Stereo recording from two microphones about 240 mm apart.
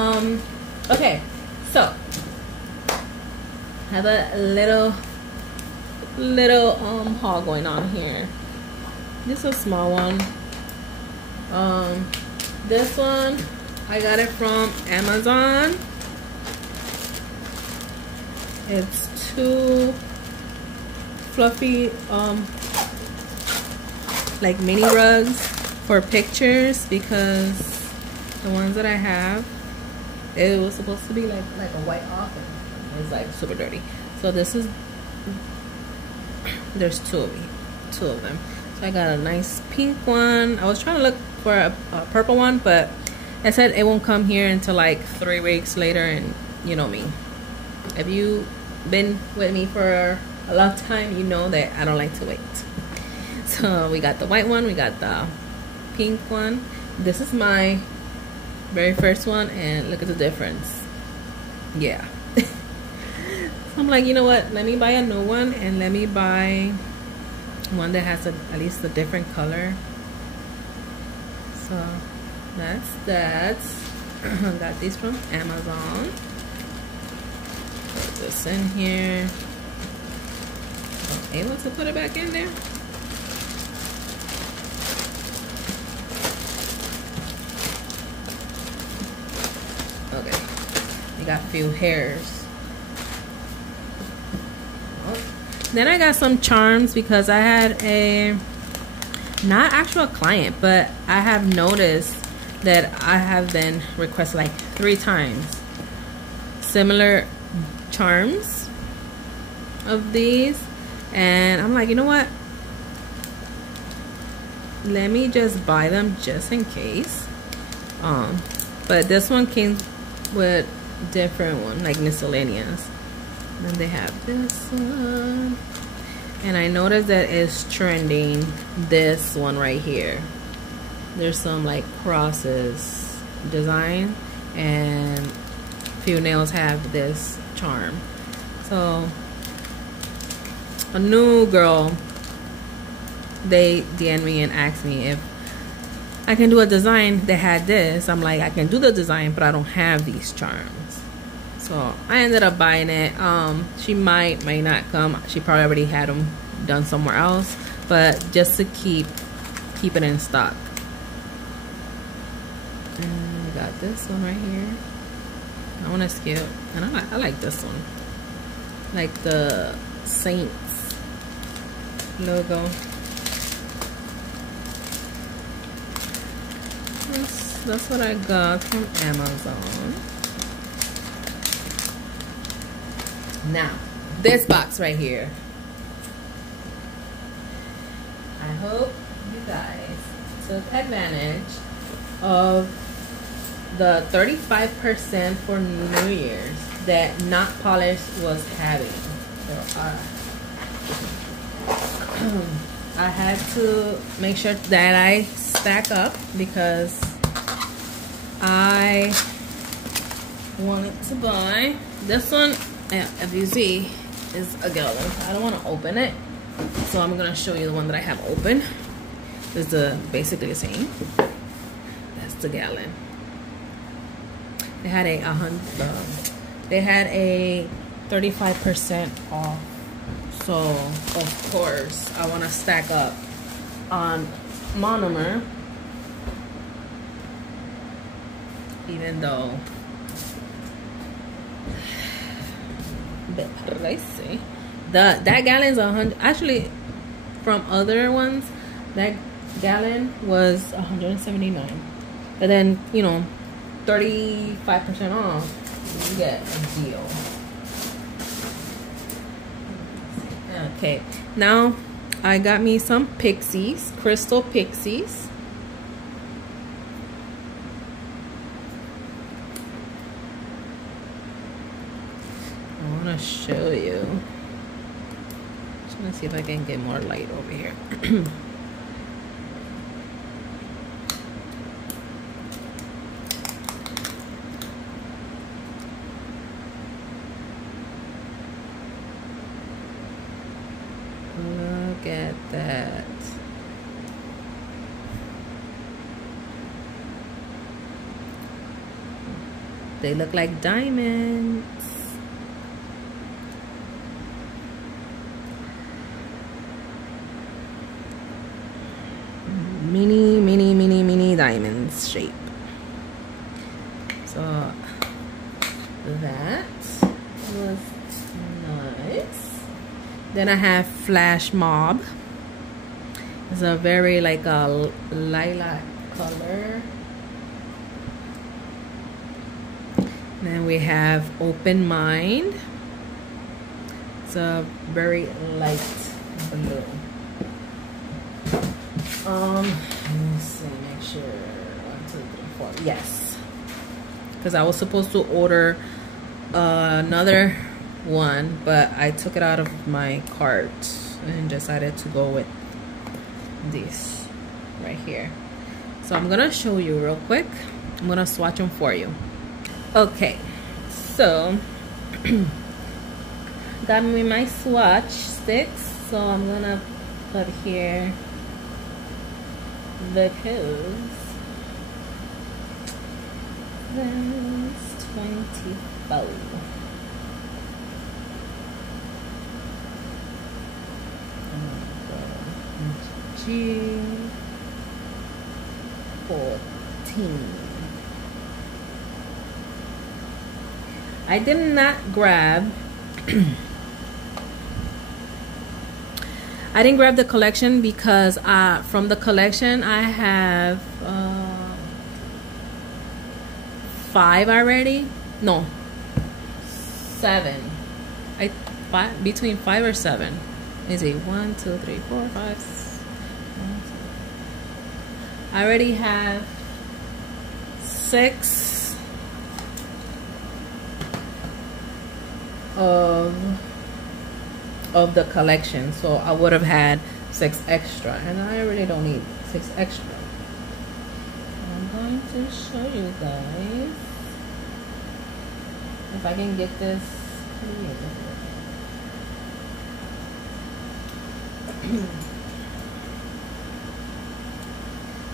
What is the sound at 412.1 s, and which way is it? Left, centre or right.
A woman's voice, right.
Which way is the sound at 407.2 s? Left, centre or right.
Right.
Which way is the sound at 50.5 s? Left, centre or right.
Right.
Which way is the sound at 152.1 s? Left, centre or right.
Right.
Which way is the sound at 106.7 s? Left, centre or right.
Right.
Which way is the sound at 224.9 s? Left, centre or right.
Right.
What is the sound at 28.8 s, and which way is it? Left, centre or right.
Speech, right.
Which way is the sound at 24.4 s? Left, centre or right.
Right.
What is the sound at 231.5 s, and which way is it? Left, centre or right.
Speech, right.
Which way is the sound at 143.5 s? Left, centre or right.
Right.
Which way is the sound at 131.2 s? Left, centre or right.
Right.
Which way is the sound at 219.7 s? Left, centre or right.
Right.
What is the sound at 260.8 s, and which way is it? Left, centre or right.
Speech, right.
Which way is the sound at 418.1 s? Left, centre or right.
Right.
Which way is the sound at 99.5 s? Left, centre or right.
Right.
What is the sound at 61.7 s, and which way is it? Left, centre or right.
Speech, right.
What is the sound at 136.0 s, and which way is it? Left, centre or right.
Speech, right.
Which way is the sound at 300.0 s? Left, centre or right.
Right.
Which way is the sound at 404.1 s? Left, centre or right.
Right.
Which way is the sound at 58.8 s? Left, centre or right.
Right.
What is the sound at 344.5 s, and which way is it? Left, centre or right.
Speech, right.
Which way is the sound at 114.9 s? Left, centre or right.
Right.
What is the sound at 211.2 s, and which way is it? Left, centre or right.
Speech, right.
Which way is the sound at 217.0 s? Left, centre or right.
Right.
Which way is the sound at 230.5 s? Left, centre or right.
Right.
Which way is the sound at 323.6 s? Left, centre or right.
Right.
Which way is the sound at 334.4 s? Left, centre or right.
Right.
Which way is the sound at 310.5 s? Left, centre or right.
Right.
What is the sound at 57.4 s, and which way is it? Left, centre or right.
Speech, right.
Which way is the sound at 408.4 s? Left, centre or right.
Right.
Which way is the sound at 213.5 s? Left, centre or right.
Right.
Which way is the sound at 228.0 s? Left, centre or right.
Right.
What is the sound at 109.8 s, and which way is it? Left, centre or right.
A woman's voice, right.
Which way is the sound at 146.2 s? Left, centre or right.
Right.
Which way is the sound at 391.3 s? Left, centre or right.
Right.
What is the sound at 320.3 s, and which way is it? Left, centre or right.
Speech, right.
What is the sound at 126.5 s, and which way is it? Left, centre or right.
Speech, right.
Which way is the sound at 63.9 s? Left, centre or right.
Right.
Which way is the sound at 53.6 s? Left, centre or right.
Right.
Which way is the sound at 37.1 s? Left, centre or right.
Right.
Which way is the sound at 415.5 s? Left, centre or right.
Right.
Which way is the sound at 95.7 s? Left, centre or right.
Right.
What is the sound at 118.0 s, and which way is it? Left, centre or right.
Speech, right.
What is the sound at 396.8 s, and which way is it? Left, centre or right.
Speech, right.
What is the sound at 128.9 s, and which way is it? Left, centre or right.
Speech, right.